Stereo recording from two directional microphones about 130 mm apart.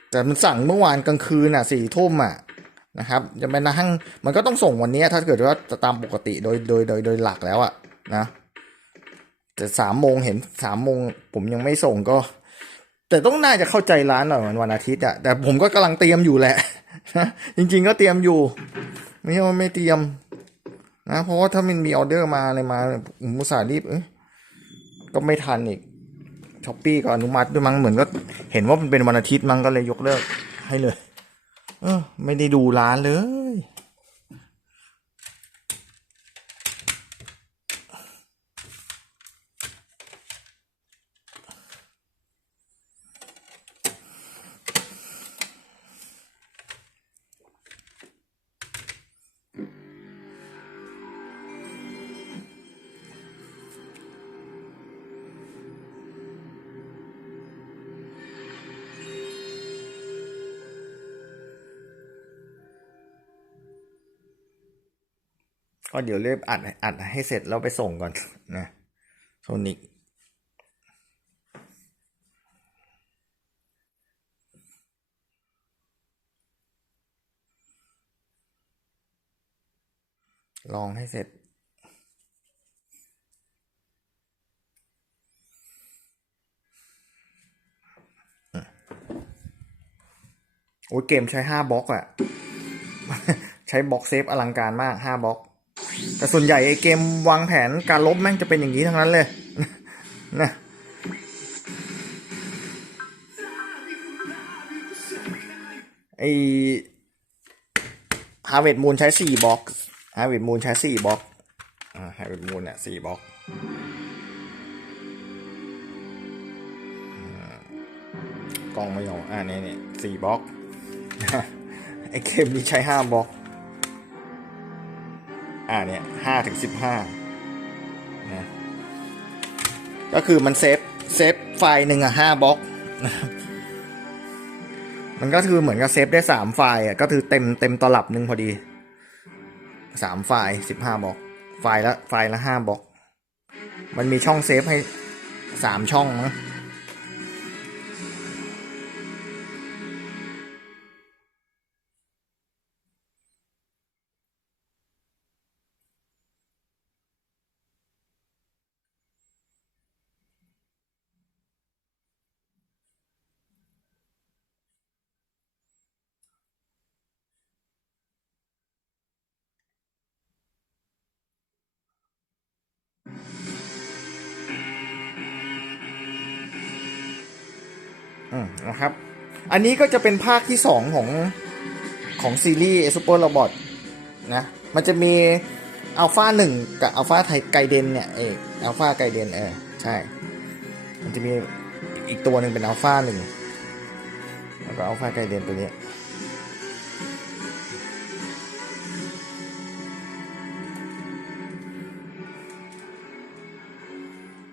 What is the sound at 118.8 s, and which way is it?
Speech, 5° right (ahead or behind).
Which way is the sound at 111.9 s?
5° right (ahead or behind).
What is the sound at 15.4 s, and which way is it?
Speech, 50° right (ahead or behind).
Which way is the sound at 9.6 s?
30° right (ahead or behind).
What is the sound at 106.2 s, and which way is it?
Speech, 20° right (ahead or behind).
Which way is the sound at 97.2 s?
20° right (ahead or behind).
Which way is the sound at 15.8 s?
30° right (ahead or behind).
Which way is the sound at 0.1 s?
35° right (ahead or behind).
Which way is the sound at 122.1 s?
25° right (ahead or behind).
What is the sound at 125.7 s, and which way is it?
Speech, 10° right (ahead or behind).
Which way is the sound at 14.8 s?
25° right (ahead or behind).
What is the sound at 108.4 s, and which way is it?
Speech, 30° right (ahead or behind).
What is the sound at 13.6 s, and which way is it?
Speech, 20° right (ahead or behind).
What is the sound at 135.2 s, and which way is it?
Speech, 25° right (ahead or behind).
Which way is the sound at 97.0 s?
35° right (ahead or behind).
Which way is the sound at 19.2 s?
25° right (ahead or behind).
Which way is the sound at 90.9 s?
20° right (ahead or behind).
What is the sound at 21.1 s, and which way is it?
A man's voice, 30° right (ahead or behind).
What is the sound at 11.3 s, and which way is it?
Speech, 15° right (ahead or behind).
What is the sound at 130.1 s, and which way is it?
Speech, 35° right (ahead or behind).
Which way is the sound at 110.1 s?
25° right (ahead or behind).